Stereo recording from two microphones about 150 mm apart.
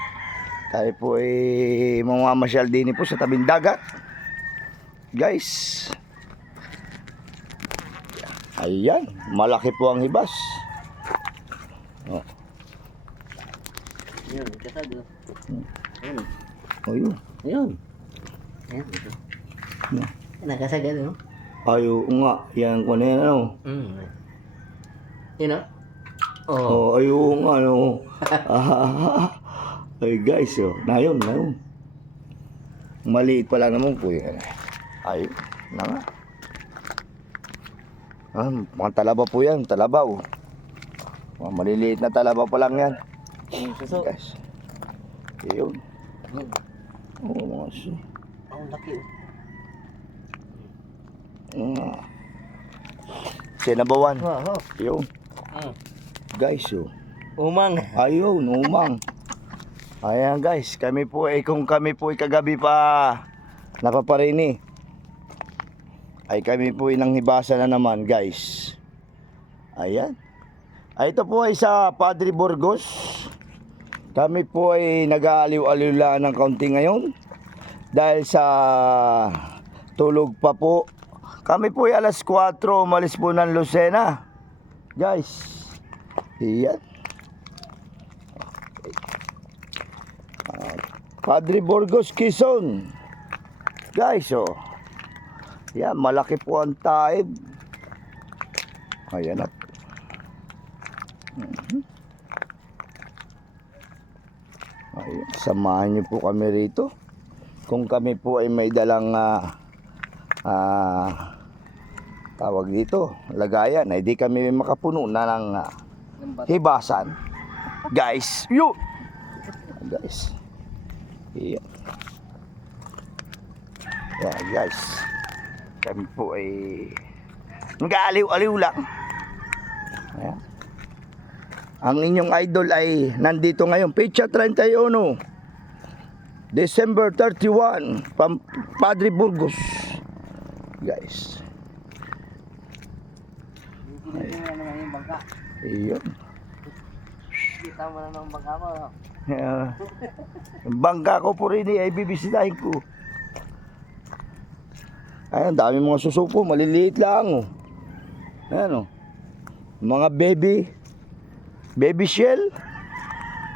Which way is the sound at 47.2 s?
55° right (ahead or behind).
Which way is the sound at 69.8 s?
35° right (ahead or behind).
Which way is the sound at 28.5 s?
60° right (ahead or behind).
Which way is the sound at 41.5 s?
35° right (ahead or behind).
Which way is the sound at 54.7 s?
90° left.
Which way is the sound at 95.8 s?
10° right (ahead or behind).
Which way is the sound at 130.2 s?
25° right (ahead or behind).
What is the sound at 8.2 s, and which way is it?
Speech, 35° right (ahead or behind).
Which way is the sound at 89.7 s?
90° left.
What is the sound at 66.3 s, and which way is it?
Speech, 50° right (ahead or behind).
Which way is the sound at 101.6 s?
75° left (ahead or behind).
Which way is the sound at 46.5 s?
70° left (ahead or behind).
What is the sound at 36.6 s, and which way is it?
Biting, 85° left.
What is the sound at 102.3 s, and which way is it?
Biting, 90° left.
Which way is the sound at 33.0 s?
60° right (ahead or behind).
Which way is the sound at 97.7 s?
90° left.